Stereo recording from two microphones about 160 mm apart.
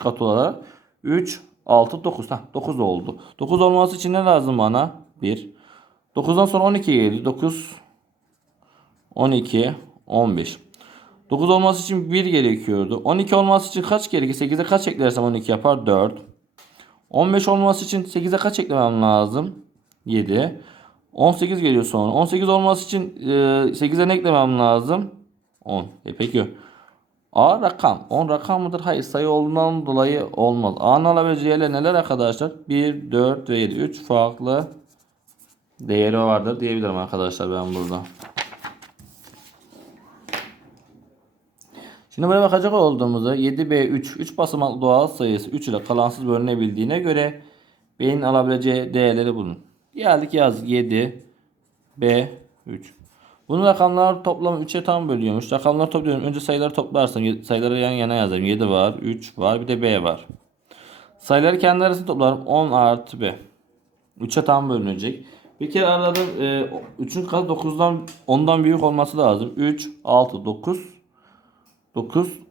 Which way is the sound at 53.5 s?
30° right (ahead or behind).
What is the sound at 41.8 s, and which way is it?
A man's voice, 25° right (ahead or behind).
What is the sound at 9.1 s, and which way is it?
Speech, 30° right (ahead or behind).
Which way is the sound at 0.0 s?
25° right (ahead or behind).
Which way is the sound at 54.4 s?
25° right (ahead or behind).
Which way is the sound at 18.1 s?
30° right (ahead or behind).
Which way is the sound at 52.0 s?
45° right (ahead or behind).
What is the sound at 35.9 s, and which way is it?
Speech, 15° right (ahead or behind).